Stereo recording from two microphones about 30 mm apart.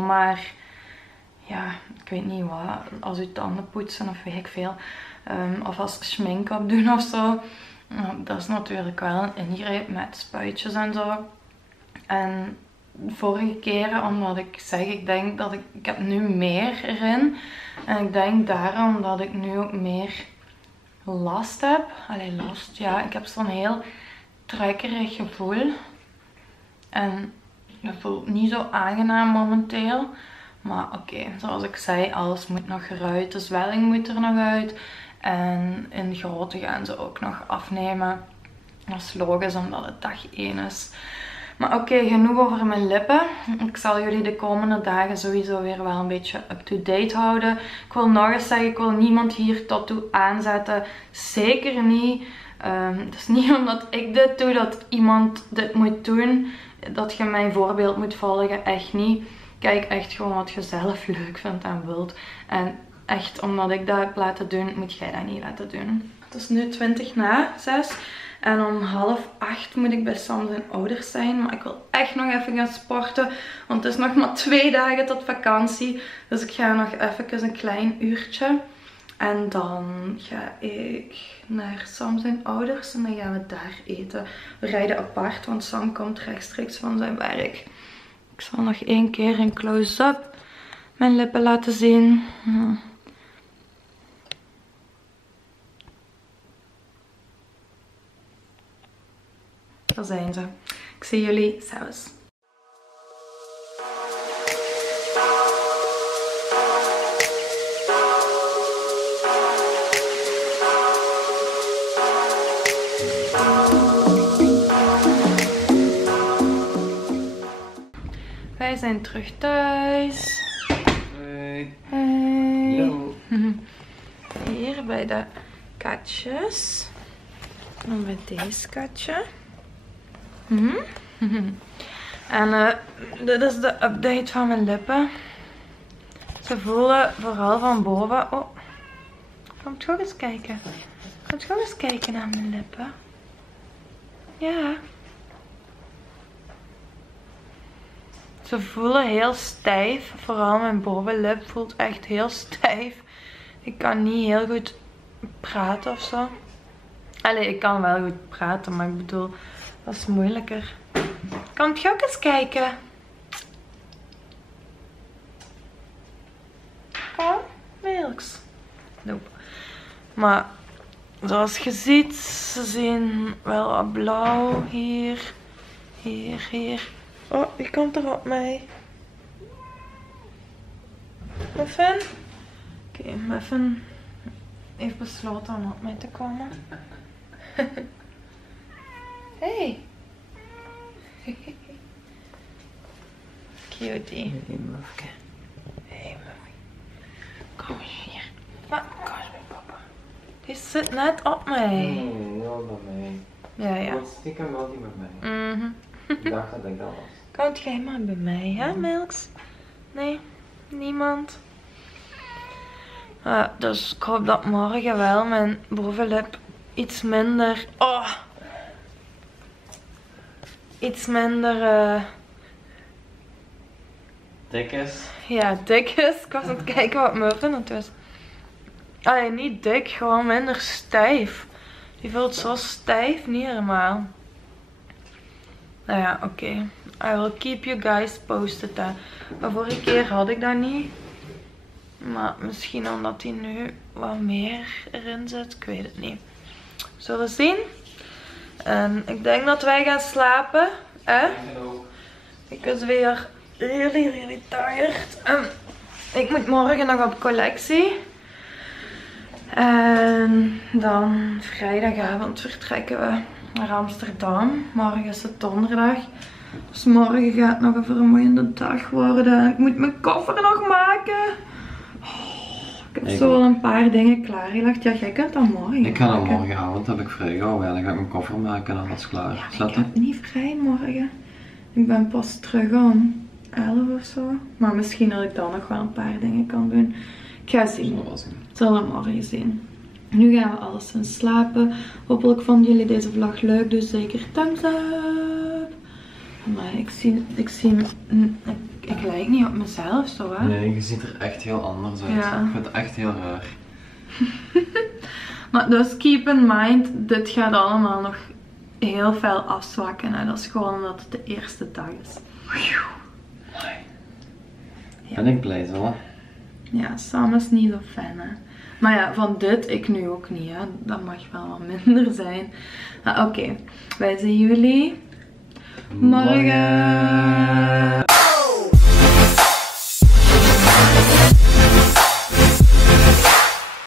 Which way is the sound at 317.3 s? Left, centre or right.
Centre.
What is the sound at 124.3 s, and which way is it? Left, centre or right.
Cat, centre.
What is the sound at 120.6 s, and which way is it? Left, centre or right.
Thunk, centre.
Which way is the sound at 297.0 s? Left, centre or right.
Centre.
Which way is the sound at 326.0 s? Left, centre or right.
Centre.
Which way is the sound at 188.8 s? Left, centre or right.
Centre.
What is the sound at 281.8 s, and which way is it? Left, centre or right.
Speech, left.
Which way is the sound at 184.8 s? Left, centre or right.
Centre.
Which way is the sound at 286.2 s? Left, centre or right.
Centre.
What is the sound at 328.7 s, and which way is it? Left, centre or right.
Music, centre.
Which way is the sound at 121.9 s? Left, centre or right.
Left.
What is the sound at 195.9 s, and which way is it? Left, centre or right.
Whispering, right.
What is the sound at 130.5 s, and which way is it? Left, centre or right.
A woman's voice, centre.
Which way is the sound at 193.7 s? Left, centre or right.
Centre.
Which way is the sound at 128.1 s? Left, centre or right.
Left.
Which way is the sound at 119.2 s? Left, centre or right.
Centre.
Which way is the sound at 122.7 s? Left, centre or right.
Left.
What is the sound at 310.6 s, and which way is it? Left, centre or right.
A woman's voice, centre.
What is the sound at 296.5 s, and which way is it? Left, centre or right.
Speech, centre.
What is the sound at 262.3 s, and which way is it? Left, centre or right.
A woman's voice, centre.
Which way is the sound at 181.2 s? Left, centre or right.
Right.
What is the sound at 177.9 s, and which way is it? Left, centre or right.
Speech, right.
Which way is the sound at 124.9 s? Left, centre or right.
Right.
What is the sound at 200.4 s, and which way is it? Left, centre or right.
A woman's voice, centre.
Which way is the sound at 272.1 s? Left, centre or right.
Centre.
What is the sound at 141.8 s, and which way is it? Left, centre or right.
A woman's voice, centre.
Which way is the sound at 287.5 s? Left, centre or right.
Centre.